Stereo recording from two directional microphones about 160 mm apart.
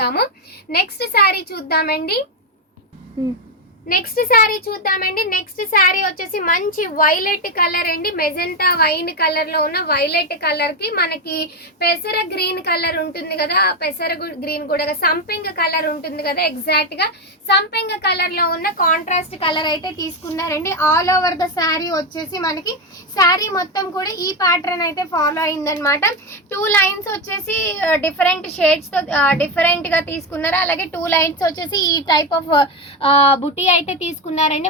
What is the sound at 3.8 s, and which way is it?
Speech, 65° left (ahead or behind).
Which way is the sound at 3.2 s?
20° right (ahead or behind).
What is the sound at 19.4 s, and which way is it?
A child's voice, 30° left (ahead or behind).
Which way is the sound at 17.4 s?
90° left.